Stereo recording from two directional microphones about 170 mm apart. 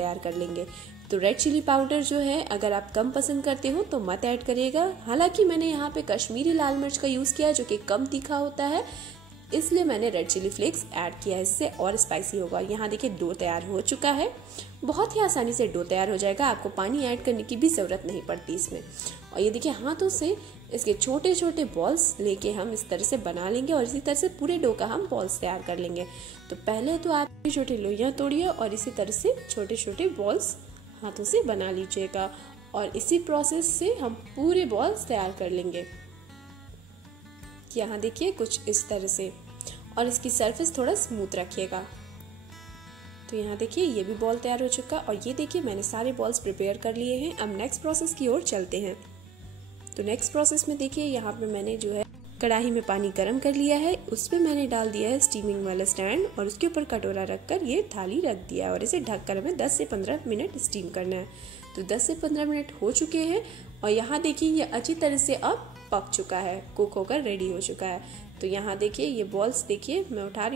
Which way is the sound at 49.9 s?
45° right (ahead or behind).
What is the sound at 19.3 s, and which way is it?
A woman's voice, 30° right (ahead or behind).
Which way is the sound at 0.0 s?
35° right (ahead or behind).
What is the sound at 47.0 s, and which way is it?
A woman's voice, 45° right (ahead or behind).